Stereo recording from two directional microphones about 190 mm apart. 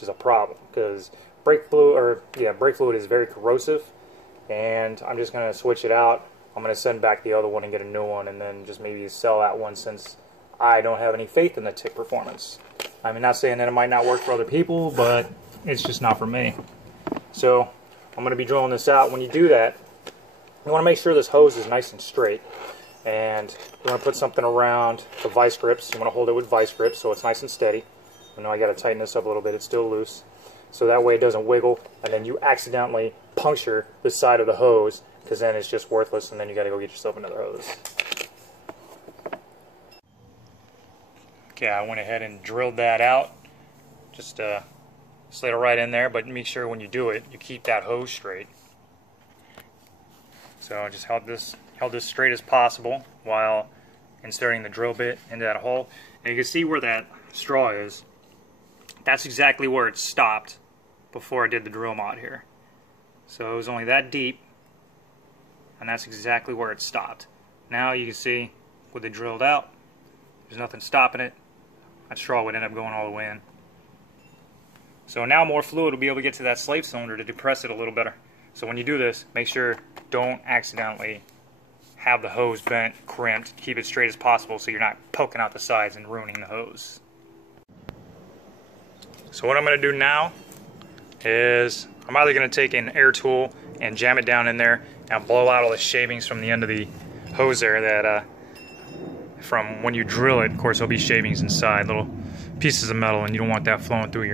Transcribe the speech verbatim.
is a problem because brake fluid, or yeah, brake fluid is very corrosive, and I'm just gonna switch it out. I'm gonna send back the other one and get a new one, and then just maybe sell that one since I don't have any faith in the T I C performance. I mean, not saying that it might not work for other people, but it's just not for me. So I'm gonna be drilling this out. When you do that, you want to make sure this hose is nice and straight, and you want to put something around the vice grips. You want to hold it with vice grips so it's nice and steady. I know I got to tighten this up a little bit, it's still loose, so that way it doesn't wiggle and then you accidentally puncture the side of the hose, because then it's just worthless and then you got to go get yourself another hose. Okay, I went ahead and drilled that out. Just uh, slid it right in there, but make sure when you do it you keep that hose straight. So I just held this held this straight as possible while inserting the drill bit into that hole. And you can see where that straw is. That's exactly where it stopped before I did the drill mod here. So it was only that deep, and that's exactly where it stopped. Now you can see with it drilled out, there's nothing stopping it. That straw would end up going all the way in. So now more fluid will be able to get to that slave cylinder to depress it a little better. So when you do this, make sure don't accidentally have the hose bent, crimped. Keep it straight as possible so you're not poking out the sides and ruining the hose. So what I'm going to do now is I'm either going to take an air tool and jam it down in there and blow out all the shavings from the end of the hose there that uh, from when you drill it. Of course there'll be shavings inside, little pieces of metal, and you don't want that flowing through your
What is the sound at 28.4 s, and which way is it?
Speech, 30° right (ahead or behind).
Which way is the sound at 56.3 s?
Centre (ahead or behind).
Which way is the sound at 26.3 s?
30° right (ahead or behind).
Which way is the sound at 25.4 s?
20° right (ahead or behind).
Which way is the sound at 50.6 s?
10° left (ahead or behind).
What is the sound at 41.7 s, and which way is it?
Speech, centre (ahead or behind).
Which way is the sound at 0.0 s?
20° right (ahead or behind).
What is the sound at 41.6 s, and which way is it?
Speech, centre (ahead or behind).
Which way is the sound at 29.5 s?
20° right (ahead or behind).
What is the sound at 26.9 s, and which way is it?
Speech, 15° right (ahead or behind).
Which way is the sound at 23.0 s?
25° right (ahead or behind).